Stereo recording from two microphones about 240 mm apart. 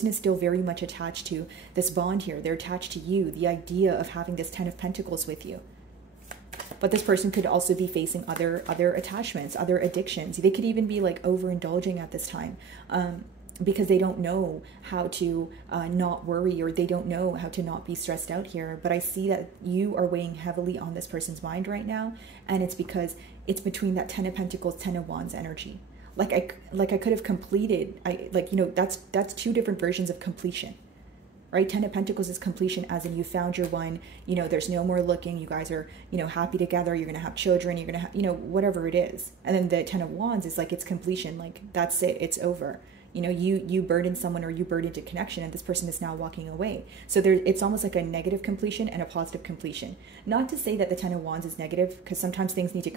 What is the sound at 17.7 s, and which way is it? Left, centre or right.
Speech, right.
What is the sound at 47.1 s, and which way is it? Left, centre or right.
A woman's voice, right.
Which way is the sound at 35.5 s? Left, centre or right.
Right.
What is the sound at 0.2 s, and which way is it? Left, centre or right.
Speech, right.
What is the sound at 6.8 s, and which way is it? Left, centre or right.
Speech, right.